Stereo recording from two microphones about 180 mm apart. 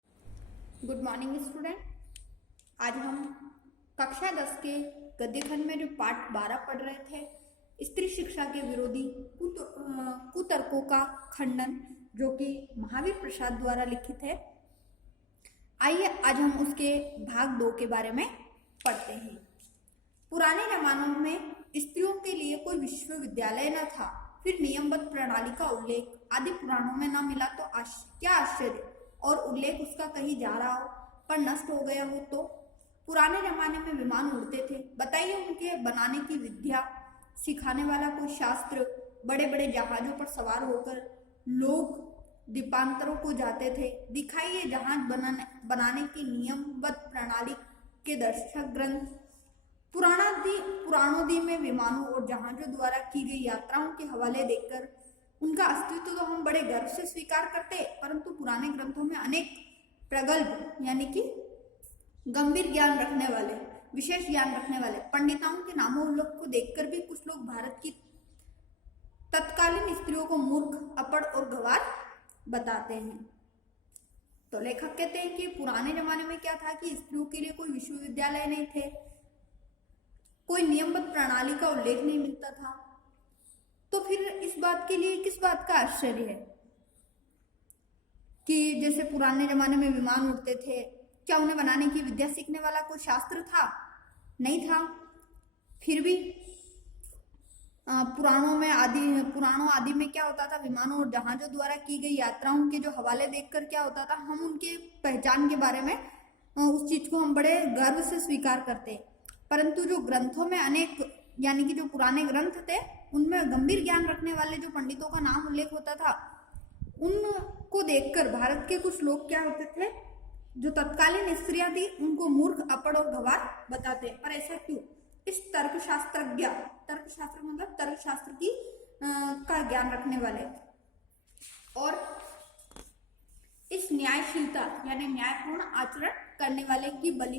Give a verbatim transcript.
Good morning student. आज हम कक्षा दस के गद्य खंड में जो पाठ बारह पढ़ रहे थे स्त्री शिक्षा के विरोधी कुतर्कों का खंडन, जो कि महावीर प्रसाद द्वारा लिखित है। आइए आज हम उसके भाग दो के बारे में पढ़ते हैं। पुराने जमानों में स्त्रियों के लिए कोई विश्वविद्यालय न था, फिर नियमबद्ध प्रणाली का उल्लेख आदि पुराणों में न मिला तो आश, क्या आश्चर्य, और उल्लेख उसका कहीं जा रहा हो पर नष्ट हो गया हो तो। पुराने जमाने में विमान उड़ते थे, बताइए उनके बनाने की विद्या सिखाने वाला कोई शास्त्र। बड़े बड़े जहाजों पर सवार होकर लोग द्वीपांतरों को जाते थे, दिखाइए जहाज बनाने बनाने की नियमबद्ध प्रणाली के दर्शक ग्रंथ। पुराणादि पुराणोदि में विमानों और जहाजों द्वारा की गई यात्राओं के हवाले देखकर उनका अस्तित्व तो हम बड़े गर्व से स्वीकार करते, परंतु पुराने ग्रंथों में अनेक प्रगल्भ यानी कि गंभीर ज्ञान रखने वाले, विशेष ज्ञान रखने वाले पंडिताओं के नामोल्लेख को देखकर भी कुछ लोग भारत की तत्कालीन स्त्रियों को मूर्ख, अपढ़ और गंवार बताते हैं। तो लेखक कहते हैं कि पुराने जमाने में क्या था कि स्त्रियों के लिए कोई विश्वविद्यालय नहीं थे, कोई नियमबद्ध प्रणाली का उल्लेख नहीं मिलता था, तो फिर इस बात के लिए किस बात का आश्चर्य है कि जैसे पुराने जमाने में विमान उड़ते थे, क्या उन्हें बनाने की विद्या सीखने वाला कोई शास्त्र था? नहीं था। फिर भी पुराणों में आदि पुराणों आदि में क्या होता था, विमानों और जहाजों द्वारा की गई यात्राओं के जो हवाले देखकर क्या होता था, हम उनके पहचान के बारे में उस चीज को हम बड़े गर्व से स्वीकार करते, परंतु जो ग्रंथों में अनेक यानी कि जो पुराने ग्रंथ थे उनमें गंभीर ज्ञान रखने वाले जो पंडितों का नाम उल्लेख होता था, उनको देखकर भारत के कुछ लोग क्या होते थे, जो तत्कालीन स्त्रियां थी उनको मूर्ख, अपढ़ और गंवार बताते। पर ऐसा क्यों? इस तर्कशास्त्रज्ञ तर्कशास्त्र मतलब तर्कशास्त्र की आ, का ज्ञान रखने वाले और इस न्यायशीलता यानी न्यायपूर्ण आचरण करने वाले की बलि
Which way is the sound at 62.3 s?
45° right (ahead or behind).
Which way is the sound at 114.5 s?
45° right (ahead or behind).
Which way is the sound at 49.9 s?
45° right (ahead or behind).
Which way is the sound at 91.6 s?
50° right (ahead or behind).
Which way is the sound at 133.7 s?
45° right (ahead or behind).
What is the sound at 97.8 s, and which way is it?
A woman's voice, 50° right (ahead or behind).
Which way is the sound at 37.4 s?
45° right (ahead or behind).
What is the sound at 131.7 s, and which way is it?
A woman's voice, 45° right (ahead or behind).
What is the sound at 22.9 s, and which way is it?
A woman's voice, 45° right (ahead or behind).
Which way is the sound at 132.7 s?
10° right (ahead or behind).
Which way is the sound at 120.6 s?
50° right (ahead or behind).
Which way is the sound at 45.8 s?
50° right (ahead or behind).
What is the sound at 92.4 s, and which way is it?
A woman's voice, 50° right (ahead or behind).